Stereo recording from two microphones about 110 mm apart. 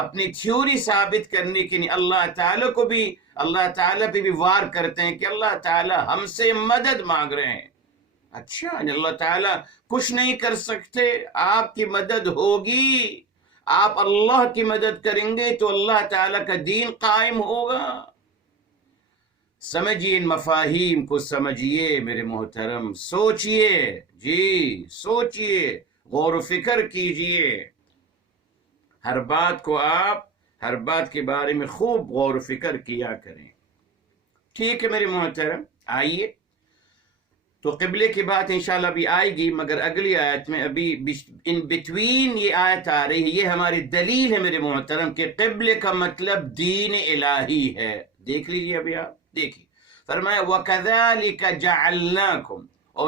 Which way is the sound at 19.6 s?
45° left (ahead or behind).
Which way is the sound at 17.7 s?
40° left (ahead or behind).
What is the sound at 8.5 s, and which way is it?
Speech, 45° left (ahead or behind).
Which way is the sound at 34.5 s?
45° left (ahead or behind).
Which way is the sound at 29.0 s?
45° left (ahead or behind).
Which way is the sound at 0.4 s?
50° left (ahead or behind).